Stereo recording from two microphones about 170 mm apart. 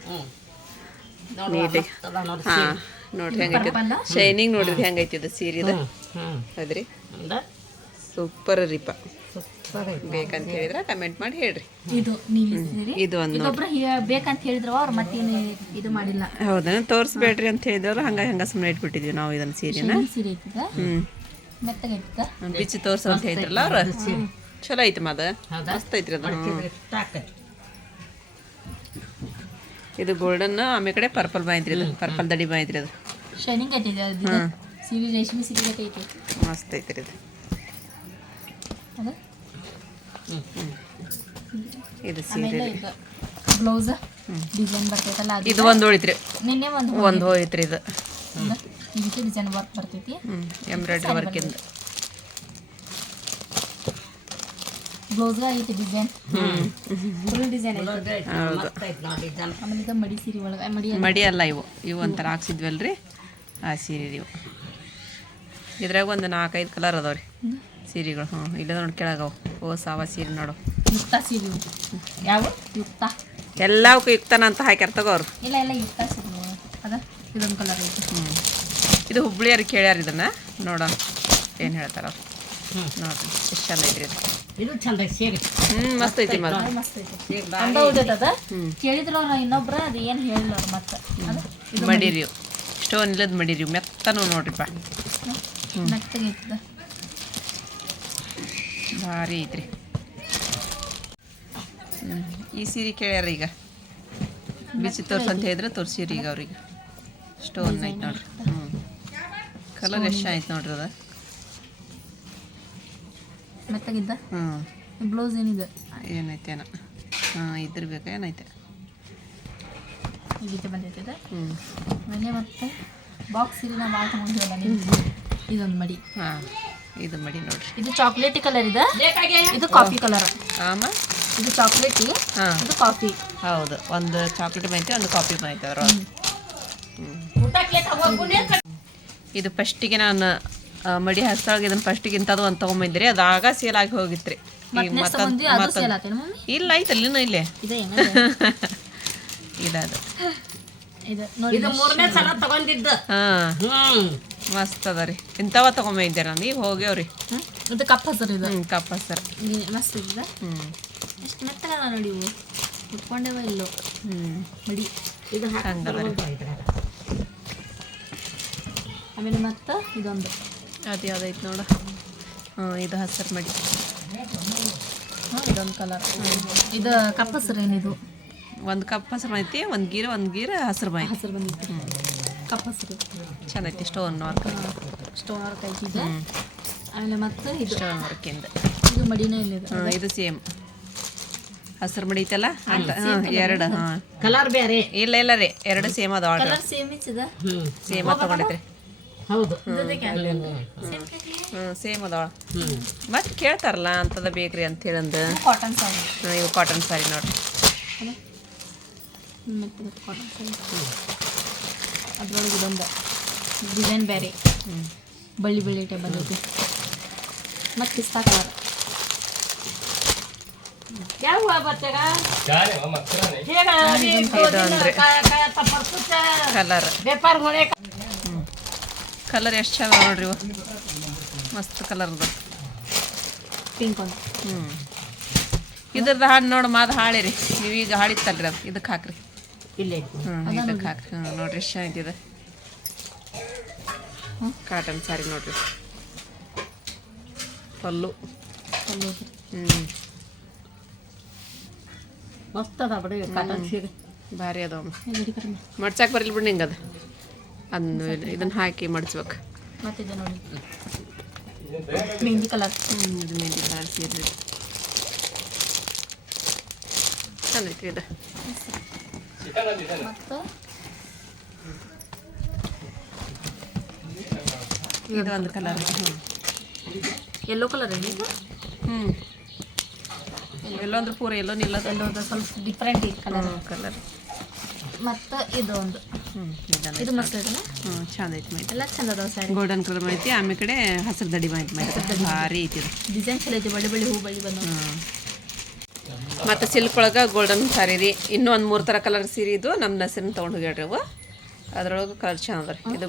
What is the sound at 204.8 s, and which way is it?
Speech, 20° right (ahead or behind).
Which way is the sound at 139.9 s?
Centre (ahead or behind).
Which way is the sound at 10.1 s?
5° left (ahead or behind).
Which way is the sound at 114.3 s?
5° left (ahead or behind).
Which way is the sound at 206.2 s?
5° right (ahead or behind).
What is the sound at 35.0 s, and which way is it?
Speech, 20° right (ahead or behind).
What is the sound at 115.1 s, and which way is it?
Speech, 15° right (ahead or behind).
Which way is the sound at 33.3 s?
30° right (ahead or behind).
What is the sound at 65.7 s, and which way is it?
Speech, 5° right (ahead or behind).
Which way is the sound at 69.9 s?
5° right (ahead or behind).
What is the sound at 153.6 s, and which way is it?
A woman's voice, 15° left (ahead or behind).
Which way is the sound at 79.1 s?
Centre (ahead or behind).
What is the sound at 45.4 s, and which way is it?
Speech, 5° right (ahead or behind).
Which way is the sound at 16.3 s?
5° right (ahead or behind).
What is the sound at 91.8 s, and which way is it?
Speech, centre (ahead or behind).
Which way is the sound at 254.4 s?
5° left (ahead or behind).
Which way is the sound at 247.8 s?
10° left (ahead or behind).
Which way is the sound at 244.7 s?
10° left (ahead or behind).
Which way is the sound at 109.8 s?
5° left (ahead or behind).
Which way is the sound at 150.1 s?
30° right (ahead or behind).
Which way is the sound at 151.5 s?
15° left (ahead or behind).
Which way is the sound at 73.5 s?
10° right (ahead or behind).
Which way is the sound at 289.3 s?
5° left (ahead or behind).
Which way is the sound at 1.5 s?
10° right (ahead or behind).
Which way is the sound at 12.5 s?
15° right (ahead or behind).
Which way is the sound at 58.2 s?
10° right (ahead or behind).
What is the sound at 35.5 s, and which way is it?
A woman's voice, 35° right (ahead or behind).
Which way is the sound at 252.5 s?
5° right (ahead or behind).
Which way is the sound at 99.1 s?
Centre (ahead or behind).